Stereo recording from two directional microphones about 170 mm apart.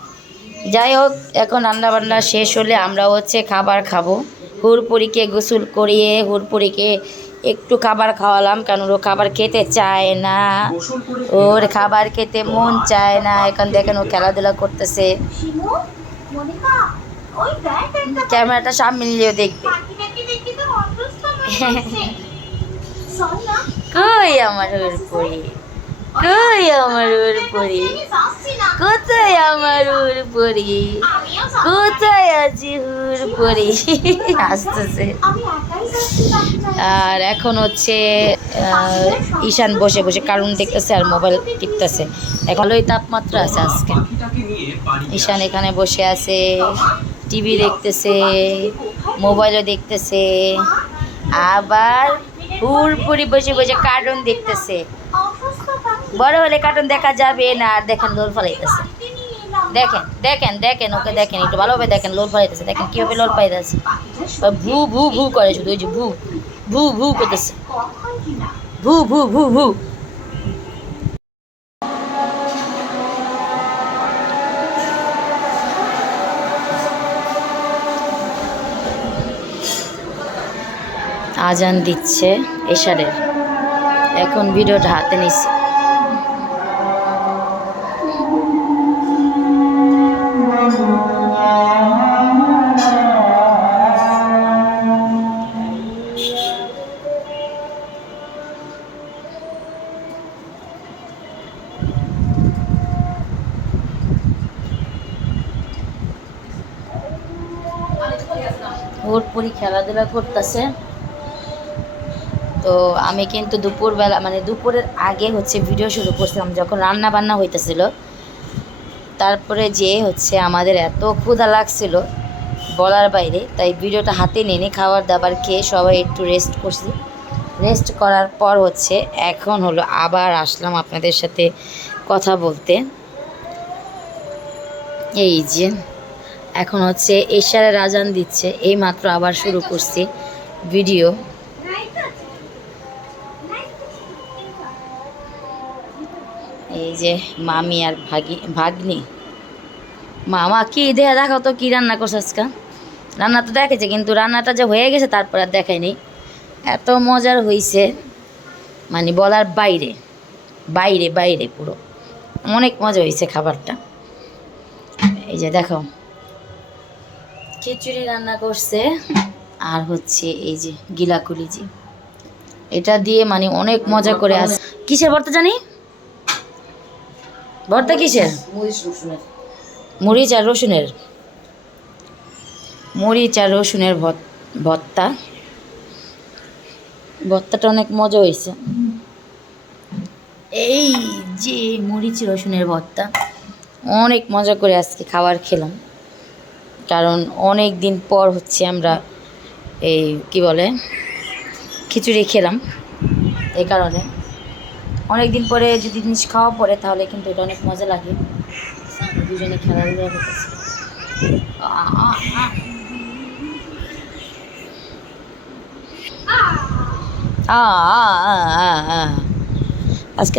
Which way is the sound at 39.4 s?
15° right (ahead or behind).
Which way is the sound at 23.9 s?
5° right (ahead or behind).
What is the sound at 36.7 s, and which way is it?
Speech, 5° right (ahead or behind).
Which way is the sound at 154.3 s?
10° right (ahead or behind).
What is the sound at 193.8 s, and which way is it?
A woman's voice, 20° right (ahead or behind).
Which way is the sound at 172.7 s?
15° right (ahead or behind).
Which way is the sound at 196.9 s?
5° right (ahead or behind).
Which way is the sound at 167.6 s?
10° left (ahead or behind).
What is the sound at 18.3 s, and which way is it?
Speech, 5° left (ahead or behind).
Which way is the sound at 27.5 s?
10° left (ahead or behind).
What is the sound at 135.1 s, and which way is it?
A woman's voice, 5° right (ahead or behind).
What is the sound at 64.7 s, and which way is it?
Speech, 10° right (ahead or behind).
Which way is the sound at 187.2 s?
25° right (ahead or behind).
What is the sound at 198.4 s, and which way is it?
A woman's voice, 10° right (ahead or behind).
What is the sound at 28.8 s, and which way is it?
Speech, 5° right (ahead or behind).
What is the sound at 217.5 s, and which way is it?
Speech, 5° right (ahead or behind).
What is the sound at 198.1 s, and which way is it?
A woman's voice, 20° right (ahead or behind).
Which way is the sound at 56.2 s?
Centre (ahead or behind).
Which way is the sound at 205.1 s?
15° left (ahead or behind).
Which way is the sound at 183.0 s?
5° right (ahead or behind).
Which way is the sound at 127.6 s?
20° right (ahead or behind).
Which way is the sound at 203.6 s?
5° left (ahead or behind).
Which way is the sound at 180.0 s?
30° right (ahead or behind).